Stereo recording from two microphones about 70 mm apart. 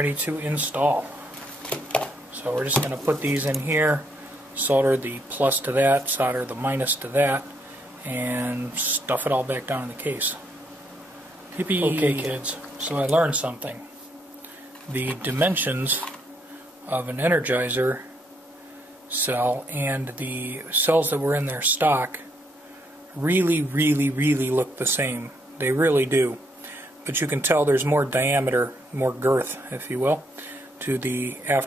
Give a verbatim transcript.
ready to install. So we're just going to put these in here, solder the plus to that, solder the minus to that, and stuff it all back down in the case. Yippee! Okay kids, so I learned something. The dimensions of an Energizer cell and the cells that were in their stock really, really, really look the same. They really do. But you can tell there's more diameter, more girth, if you will, to the after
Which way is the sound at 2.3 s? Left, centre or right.
Right.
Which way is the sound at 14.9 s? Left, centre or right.
Right.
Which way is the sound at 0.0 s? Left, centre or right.
Right.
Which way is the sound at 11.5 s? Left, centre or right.
Right.